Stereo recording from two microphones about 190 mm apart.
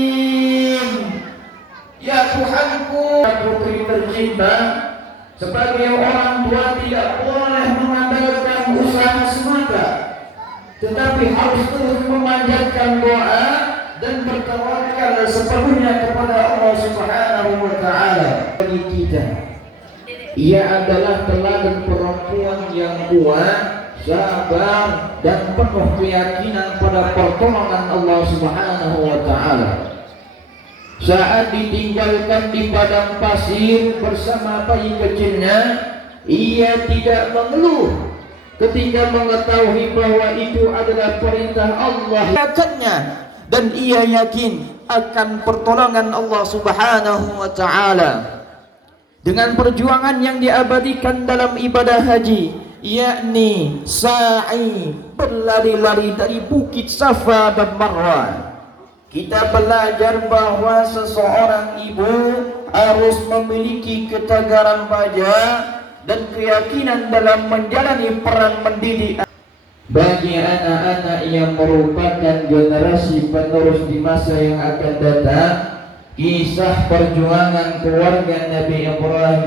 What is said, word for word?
Ya Tuhanku, putri tercinta, sebagai orang tua tidak boleh mengandalkan usaha semata, tetapi harus terus memanjatkan doa dan bertawakal sepenuhnya kepada Allah Subhanahu wa Ta'ala. Bagi kita, ia adalah teladan perempuan yang kuat, sabar, dan penuh keyakinan pada pertolongan Allah Subhanahu wa Ta'ala. Saat ditinggalkan di padang pasir bersama bayi kecilnya, ia tidak mengeluh ketika mengetahui bahwa itu adalah perintah Allah, dan ia yakin akan pertolongan Allah Subhanahu wa Ta'ala. Dengan perjuangan yang diabadikan dalam ibadah haji, yakni sa'i, berlari-lari dari Bukit Safa dan Marwah, kita belajar bahwa seseorang ibu harus memiliki ketagaran baja dan keyakinan dalam menjalani peran mendidik bagi anak-anak yang merupakan generasi penerus di masa yang akan datang. Kisah perjuangan keluarga Nabi Ibrahim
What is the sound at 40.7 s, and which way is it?
Speech, 40° right (ahead or behind).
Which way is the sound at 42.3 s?
15° right (ahead or behind).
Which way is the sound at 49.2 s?
20° left (ahead or behind).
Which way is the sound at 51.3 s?
Centre (ahead or behind).